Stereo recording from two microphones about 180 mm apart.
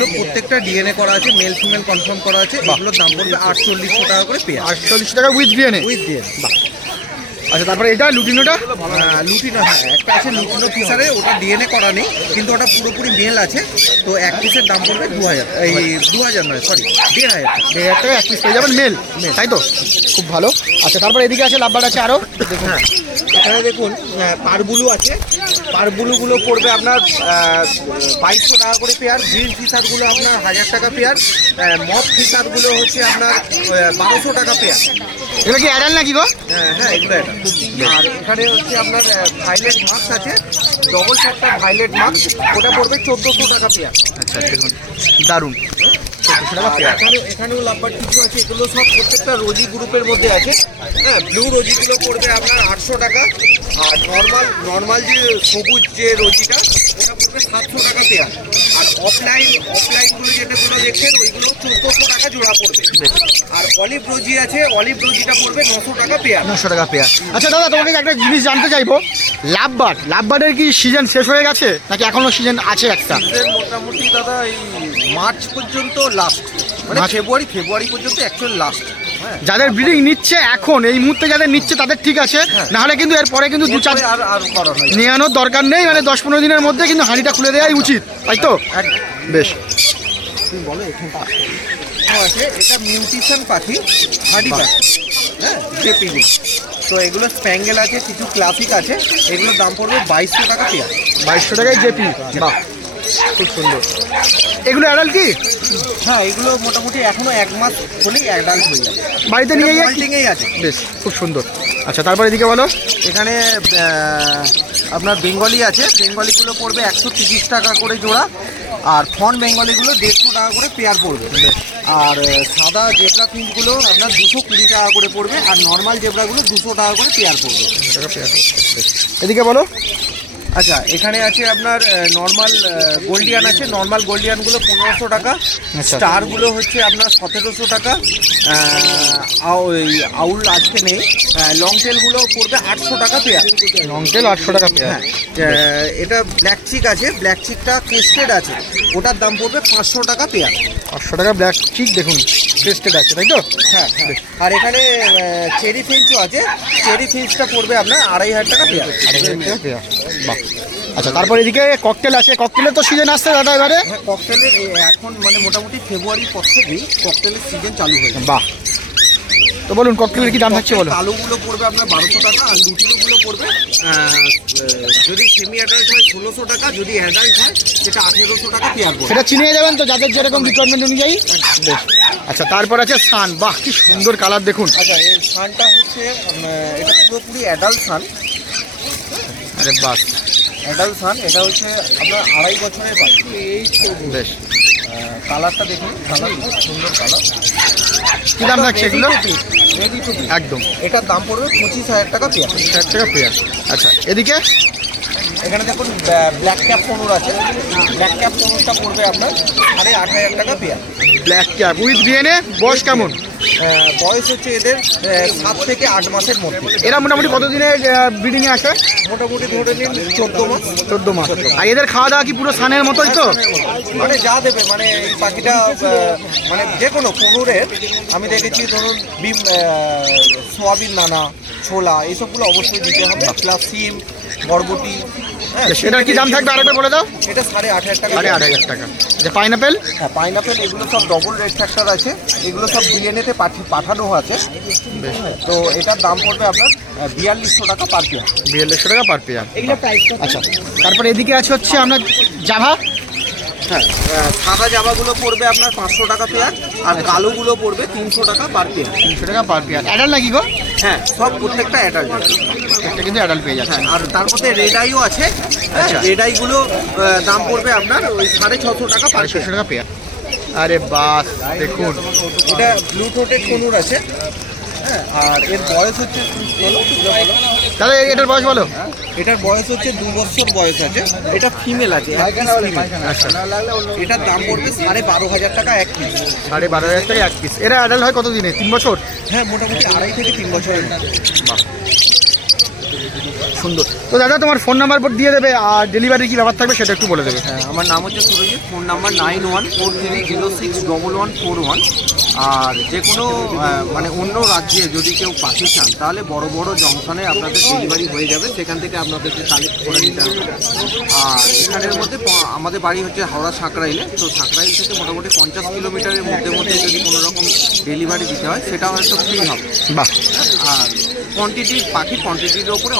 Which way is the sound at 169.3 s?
20° right (ahead or behind).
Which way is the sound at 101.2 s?
15° right (ahead or behind).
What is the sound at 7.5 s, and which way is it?
Speech, 10° left (ahead or behind).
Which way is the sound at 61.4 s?
85° left.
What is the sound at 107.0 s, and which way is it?
Speech, 40° left (ahead or behind).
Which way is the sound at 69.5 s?
Centre (ahead or behind).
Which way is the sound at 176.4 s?
55° left (ahead or behind).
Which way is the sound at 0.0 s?
65° left (ahead or behind).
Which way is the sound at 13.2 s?
65° left (ahead or behind).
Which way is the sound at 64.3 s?
45° left (ahead or behind).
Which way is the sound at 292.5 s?
20° left (ahead or behind).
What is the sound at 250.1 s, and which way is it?
Speech, 35° left (ahead or behind).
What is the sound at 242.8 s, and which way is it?
Speech, 30° left (ahead or behind).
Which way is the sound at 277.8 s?
5° right (ahead or behind).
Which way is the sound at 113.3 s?
10° right (ahead or behind).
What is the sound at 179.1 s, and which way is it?
A man's voice, 20° left (ahead or behind).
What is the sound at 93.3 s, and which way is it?
Speech, 40° left (ahead or behind).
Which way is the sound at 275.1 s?
50° left (ahead or behind).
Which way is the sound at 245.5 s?
25° left (ahead or behind).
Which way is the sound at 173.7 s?
45° left (ahead or behind).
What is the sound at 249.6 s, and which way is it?
Speech, 55° left (ahead or behind).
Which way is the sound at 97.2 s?
50° left (ahead or behind).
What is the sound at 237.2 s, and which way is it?
Speech, 45° left (ahead or behind).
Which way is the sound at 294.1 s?
20° left (ahead or behind).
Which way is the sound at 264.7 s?
10° right (ahead or behind).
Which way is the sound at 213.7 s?
35° left (ahead or behind).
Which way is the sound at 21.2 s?
5° right (ahead or behind).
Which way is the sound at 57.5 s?
50° left (ahead or behind).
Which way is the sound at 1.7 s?
55° left (ahead or behind).